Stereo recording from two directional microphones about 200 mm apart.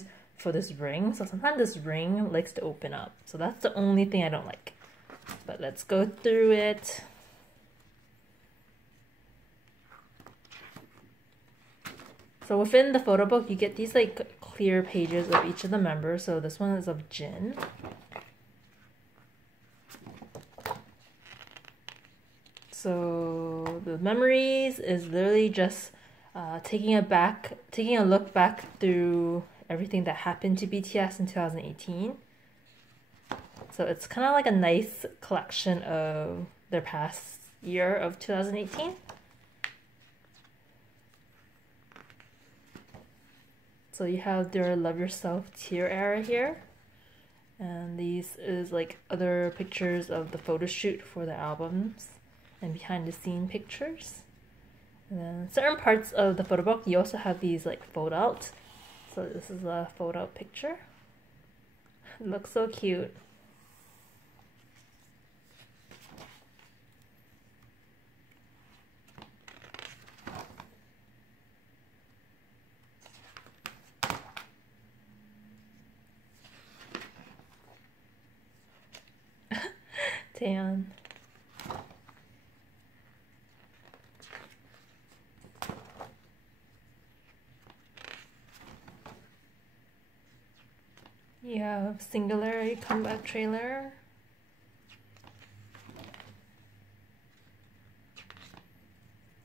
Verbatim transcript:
for this ring. So sometimes this ring likes to open up. So that's the only thing I don't like. But let's go through it. So within the photo book, you get these like clear pages of each of the members. So this one is of Jin. So the memories is literally just uh, taking a back, taking a look back through everything that happened to B T S in two thousand eighteen. So it's kind of like a nice collection of their past year of two thousand eighteen. So you have their Love Yourself Tear era here. And these is like other pictures of the photo shoot for the albums and behind the scene pictures. And then certain parts of the photo book, you also have these like fold out. So this is a fold out picture. It looks so cute. Taeyeon. You have Singularity comeback trailer.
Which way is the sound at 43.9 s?
10° left (ahead or behind).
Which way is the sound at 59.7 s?
10° left (ahead or behind).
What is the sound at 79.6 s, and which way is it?
Gasp, 5° left (ahead or behind).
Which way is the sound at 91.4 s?
5° left (ahead or behind).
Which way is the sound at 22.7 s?
5° left (ahead or behind).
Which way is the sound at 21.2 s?
15° right (ahead or behind).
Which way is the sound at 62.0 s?
5° left (ahead or behind).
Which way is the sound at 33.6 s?
5° left (ahead or behind).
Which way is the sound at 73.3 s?
35° right (ahead or behind).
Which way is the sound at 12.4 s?
5° left (ahead or behind).